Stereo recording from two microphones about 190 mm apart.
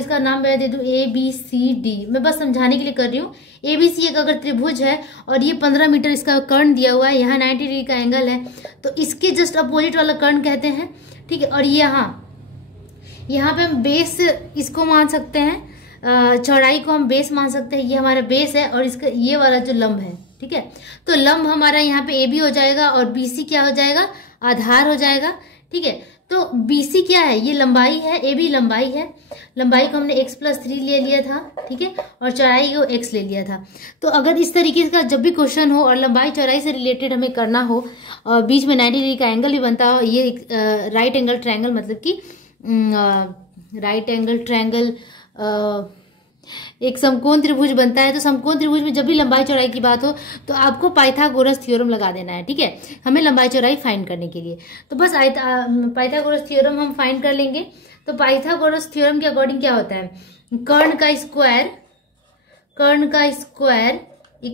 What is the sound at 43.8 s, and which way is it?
A woman's voice, 45° left (ahead or behind).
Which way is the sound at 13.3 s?
60° left (ahead or behind).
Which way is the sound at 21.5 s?
50° left (ahead or behind).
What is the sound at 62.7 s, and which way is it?
A woman's voice, 60° left (ahead or behind).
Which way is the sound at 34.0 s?
35° left (ahead or behind).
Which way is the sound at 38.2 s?
30° left (ahead or behind).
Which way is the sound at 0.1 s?
70° left (ahead or behind).